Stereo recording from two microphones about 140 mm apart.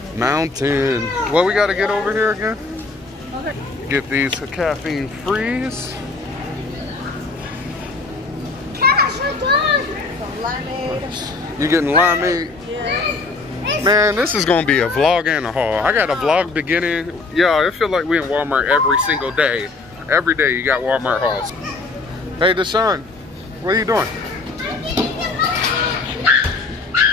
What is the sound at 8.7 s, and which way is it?
Children playing, 90° right.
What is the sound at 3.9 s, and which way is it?
Speech, 15° right (ahead or behind).